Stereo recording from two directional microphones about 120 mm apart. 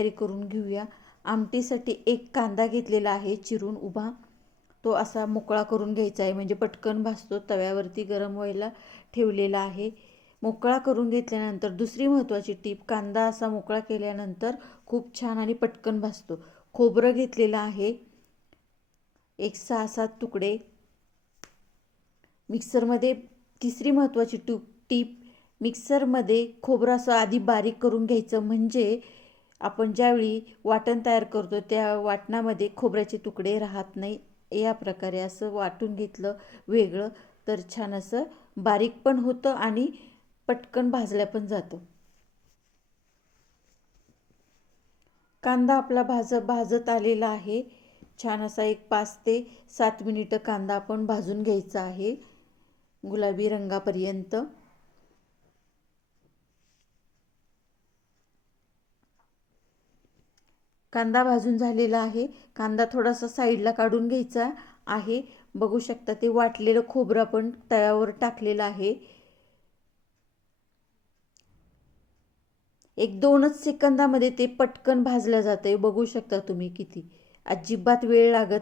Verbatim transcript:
तयारी करून घेऊया। आमटीसाठी एक कांदा घेतलेला आहे चिरून उभा, तो असा मोकळा करून घ्यायचा आहे, म्हणजे पटकन भाजतो। तव्यावरती गरम व्हायला ठेवलेला आहे। मोकळा करून घेतल्यानंतर दुसरी महत्त्वाची टीप, कांदा असा मोकळा केल्यानंतर खूप छान आणि पटकन भाजतो। खोबरं घेतलेलं आहे एक सहा सात तुकडे। मिक्सरमध्ये तिसरी महत्त्वाची टू टीप मिक्सरमध्ये खोबरं असं आधी बारीक करून घ्यायचं, म्हणजे आपण ज्यावेळी वाटण तयार करतो त्या वाटणामध्ये खोबऱ्याचे तुकडे राहत नाही। या प्रकारे असं वाटून घेतलं वेगळं तर छान असं बारीक पण होतं आणि पटकन भाजल्या पण जातं। कांदा आपला भाज भाजत आलेला आहे छान असा। एक पाच ते सात मिनिटं कांदा आपण भाजून घ्यायचा आहे गुलाबी रंगापर्यंत। कांदा भाजून झालेला आहे। कांदा थोडासा साईडला काढून घ्यायचा आहे। बघू शकता ते वाटलेलं खोबरं आपण तव्यावर टाकलेलं आहे। एक दोनच सेकंदामध्ये ते पटकन भाजलं जातं। बघू शकता तुम्ही किती, अजिबात वेळ लागत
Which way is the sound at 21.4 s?
30° left (ahead or behind).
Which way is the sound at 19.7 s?
25° left (ahead or behind).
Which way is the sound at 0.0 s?
25° left (ahead or behind).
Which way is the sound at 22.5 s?
25° left (ahead or behind).